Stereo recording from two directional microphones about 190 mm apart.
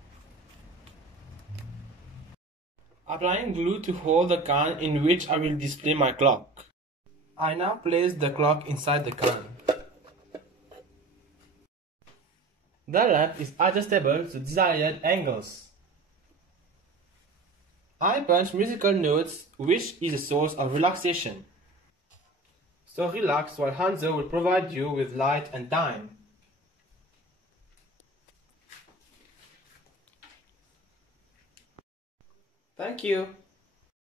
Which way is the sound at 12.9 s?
50° right (ahead or behind).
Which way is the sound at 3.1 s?
40° right (ahead or behind).